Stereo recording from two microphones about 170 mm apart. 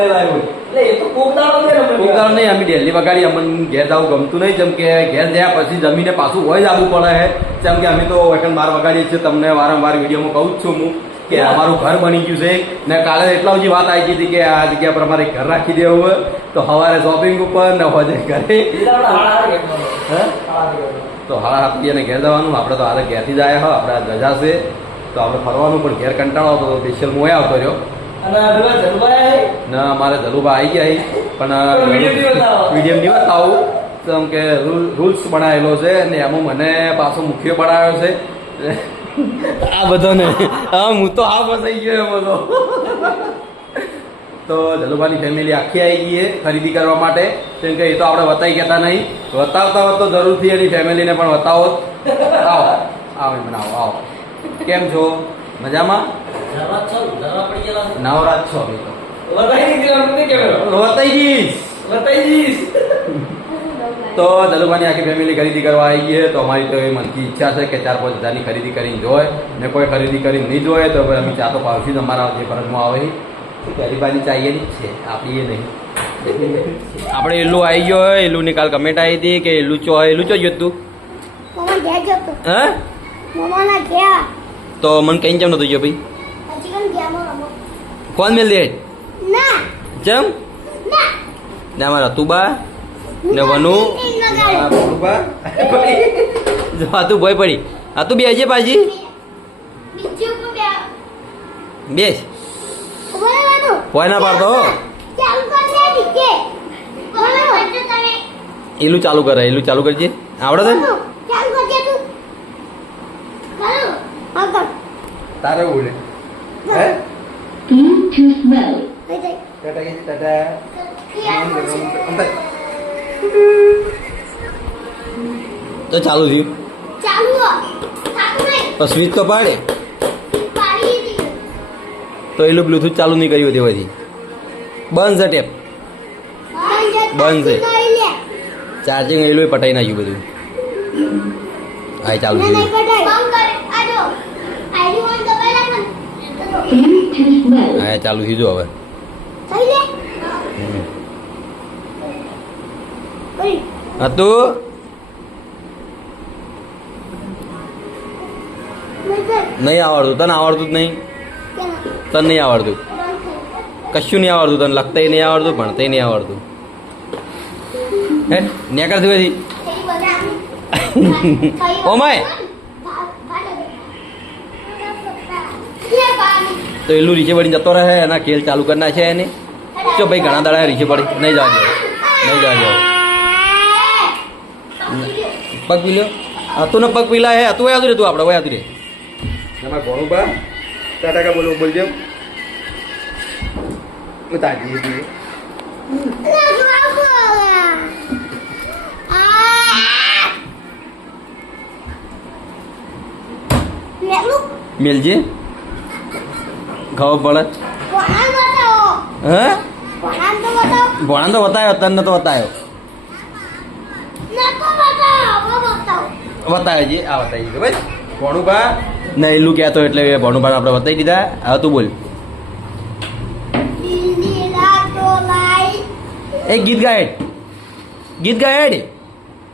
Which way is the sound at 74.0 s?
10° right (ahead or behind).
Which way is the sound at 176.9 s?
5° left (ahead or behind).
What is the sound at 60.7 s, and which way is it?
A man's voice, 10° right (ahead or behind).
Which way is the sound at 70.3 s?
10° right (ahead or behind).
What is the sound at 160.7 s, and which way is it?
A man's voice, 10° left (ahead or behind).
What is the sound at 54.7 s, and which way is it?
A man's voice, 10° right (ahead or behind).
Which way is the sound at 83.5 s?
15° right (ahead or behind).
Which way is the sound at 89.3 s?
15° right (ahead or behind).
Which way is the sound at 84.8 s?
5° left (ahead or behind).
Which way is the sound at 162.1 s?
10° left (ahead or behind).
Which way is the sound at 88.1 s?
5° left (ahead or behind).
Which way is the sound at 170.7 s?
5° right (ahead or behind).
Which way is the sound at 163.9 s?
10° left (ahead or behind).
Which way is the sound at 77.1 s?
10° left (ahead or behind).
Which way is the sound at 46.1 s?
15° right (ahead or behind).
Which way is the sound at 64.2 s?
10° right (ahead or behind).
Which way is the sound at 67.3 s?
10° right (ahead or behind).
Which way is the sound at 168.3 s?
10° left (ahead or behind).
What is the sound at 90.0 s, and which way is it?
A man's voice, 10° left (ahead or behind).